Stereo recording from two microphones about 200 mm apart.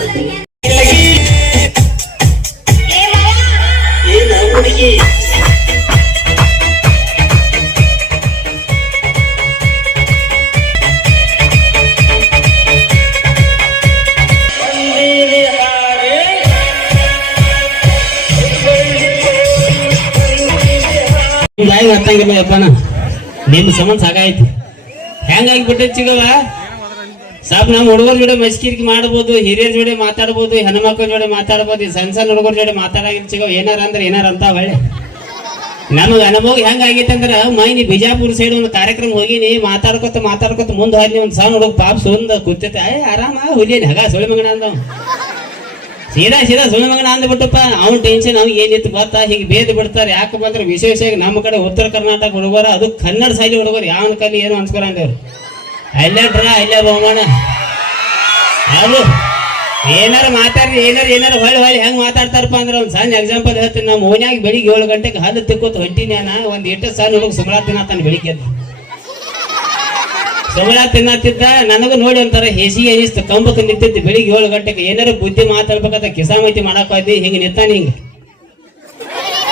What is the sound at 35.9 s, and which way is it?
A man's voice, 45° left (ahead or behind).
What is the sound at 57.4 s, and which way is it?
Music, 55° right (ahead or behind).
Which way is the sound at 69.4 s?
20° right (ahead or behind).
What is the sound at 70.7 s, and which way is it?
A man's voice, 45° left (ahead or behind).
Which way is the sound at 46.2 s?
45° left (ahead or behind).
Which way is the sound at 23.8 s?
45° left (ahead or behind).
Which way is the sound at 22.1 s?
45° left (ahead or behind).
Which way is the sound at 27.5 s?
45° left (ahead or behind).